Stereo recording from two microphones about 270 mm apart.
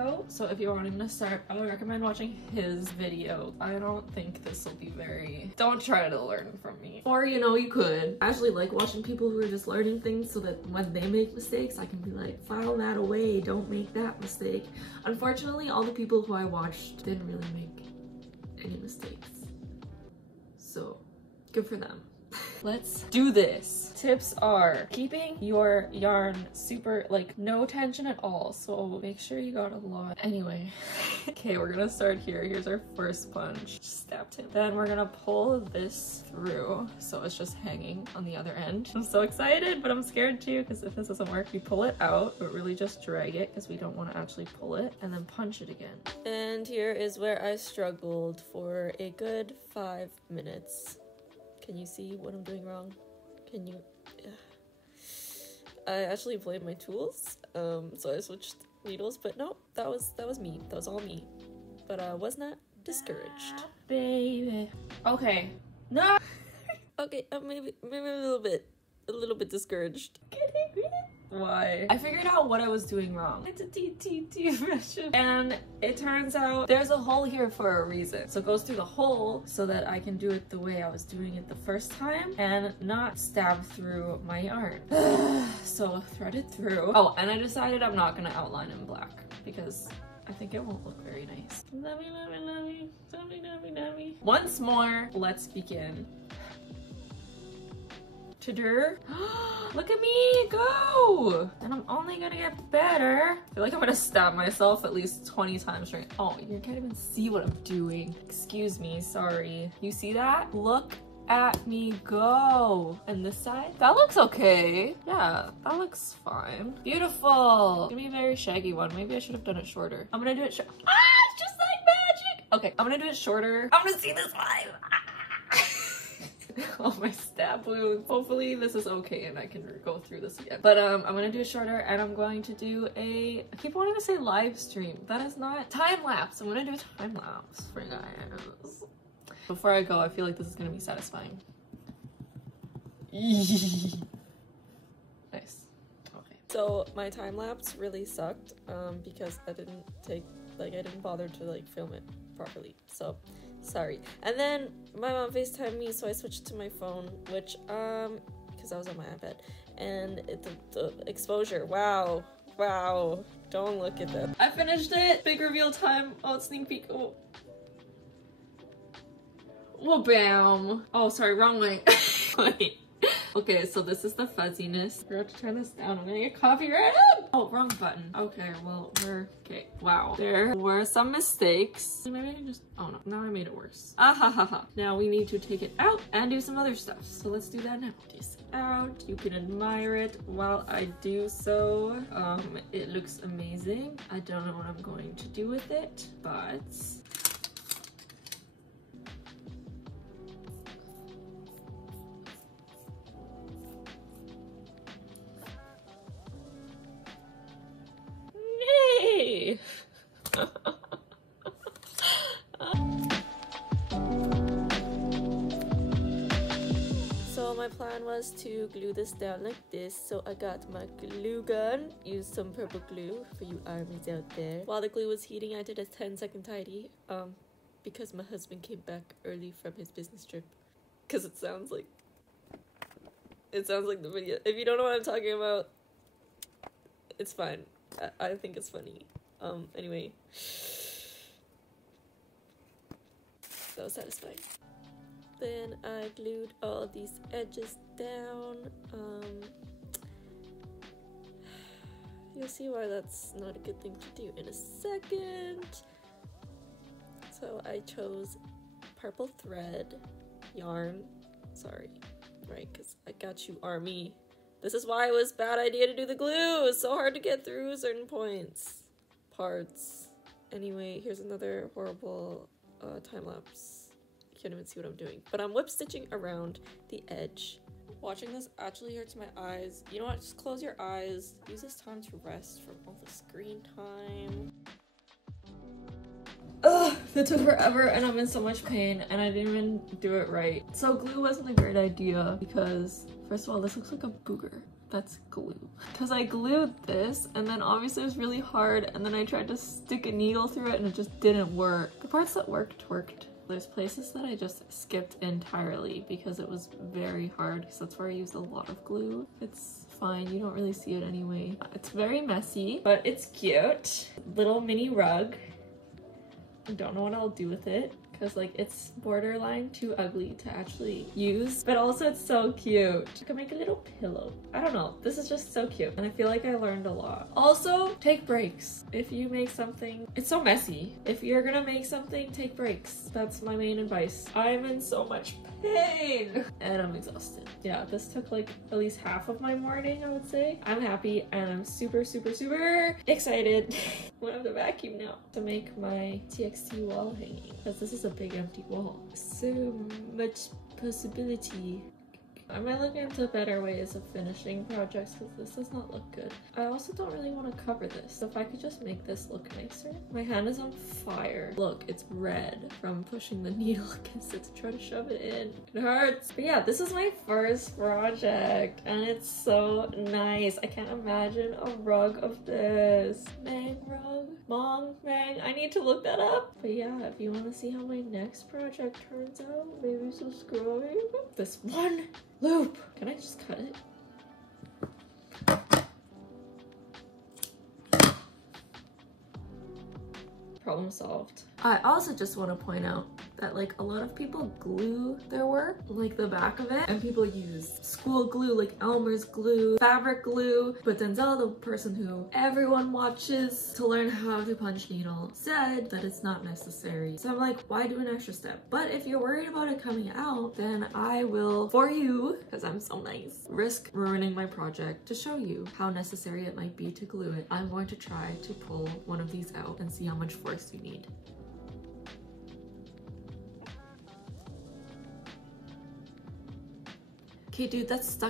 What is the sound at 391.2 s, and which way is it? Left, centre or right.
Speech, centre.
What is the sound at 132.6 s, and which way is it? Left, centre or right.
Speech, left.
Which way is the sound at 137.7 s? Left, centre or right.
Left.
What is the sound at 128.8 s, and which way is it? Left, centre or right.
Speech, left.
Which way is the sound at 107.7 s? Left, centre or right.
Centre.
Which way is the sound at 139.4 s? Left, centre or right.
Left.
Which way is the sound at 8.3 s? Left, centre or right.
Centre.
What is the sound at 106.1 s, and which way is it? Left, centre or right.
Speech, centre.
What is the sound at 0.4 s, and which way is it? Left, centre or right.
Speech, left.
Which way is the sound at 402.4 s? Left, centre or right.
Centre.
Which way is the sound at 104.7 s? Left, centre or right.
Left.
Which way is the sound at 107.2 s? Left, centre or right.
Left.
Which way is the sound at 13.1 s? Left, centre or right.
Centre.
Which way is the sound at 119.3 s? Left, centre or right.
Left.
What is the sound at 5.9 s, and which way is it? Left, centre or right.
Speech, left.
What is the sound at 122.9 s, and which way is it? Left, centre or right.
Speech, left.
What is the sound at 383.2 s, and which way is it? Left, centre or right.
Speech, centre.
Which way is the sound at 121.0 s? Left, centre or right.
Centre.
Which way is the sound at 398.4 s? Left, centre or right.
Centre.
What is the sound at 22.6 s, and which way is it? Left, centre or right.
A woman's voice, left.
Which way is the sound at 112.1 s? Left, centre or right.
Left.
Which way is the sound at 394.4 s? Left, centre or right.
Centre.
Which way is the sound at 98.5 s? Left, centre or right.
Right.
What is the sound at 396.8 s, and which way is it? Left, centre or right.
Speech, centre.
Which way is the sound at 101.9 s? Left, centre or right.
Left.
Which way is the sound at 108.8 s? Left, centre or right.
Left.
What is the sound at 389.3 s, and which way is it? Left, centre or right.
Music, centre.